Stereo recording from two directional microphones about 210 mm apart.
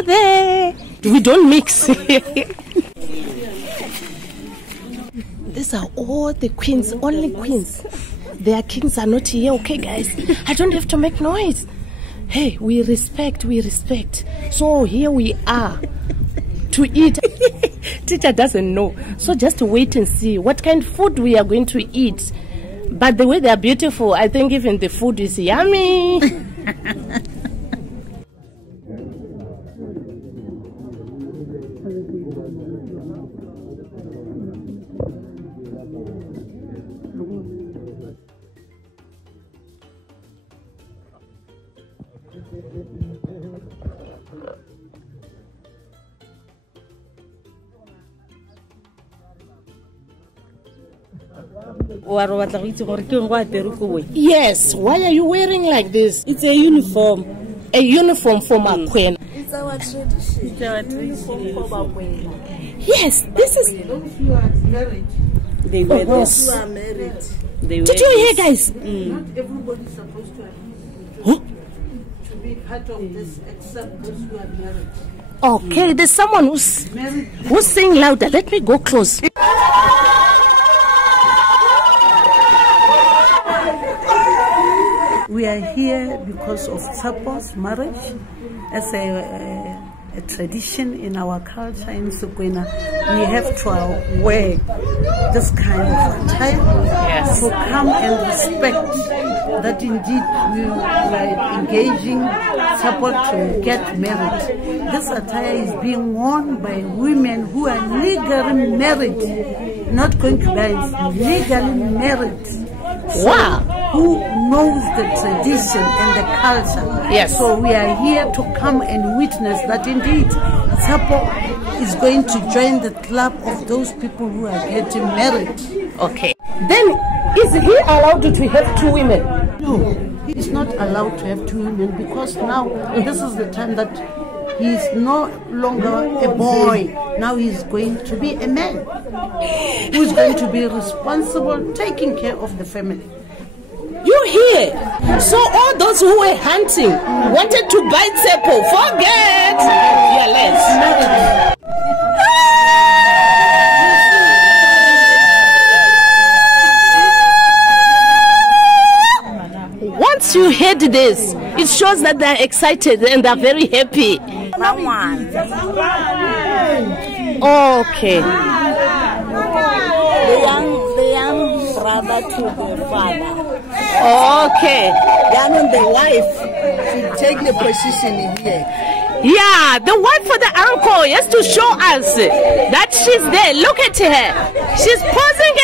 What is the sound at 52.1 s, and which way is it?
Speech, centre (ahead or behind).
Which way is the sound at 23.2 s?
Centre (ahead or behind).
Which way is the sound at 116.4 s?
10° right (ahead or behind).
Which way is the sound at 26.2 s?
55° left (ahead or behind).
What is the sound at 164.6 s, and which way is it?
Speech, 10° right (ahead or behind).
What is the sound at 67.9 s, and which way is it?
Speech, 25° right (ahead or behind).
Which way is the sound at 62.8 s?
25° right (ahead or behind).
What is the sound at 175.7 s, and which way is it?
Speech, 35° left (ahead or behind).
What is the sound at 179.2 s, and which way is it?
Speech, centre (ahead or behind).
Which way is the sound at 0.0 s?
5° left (ahead or behind).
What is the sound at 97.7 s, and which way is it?
A woman's voice, 10° right (ahead or behind).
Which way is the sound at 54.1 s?
35° right (ahead or behind).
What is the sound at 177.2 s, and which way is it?
Speech, 40° left (ahead or behind).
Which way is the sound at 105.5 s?
10° right (ahead or behind).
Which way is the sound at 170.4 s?
20° right (ahead or behind).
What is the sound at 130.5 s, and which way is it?
A woman's voice, centre (ahead or behind).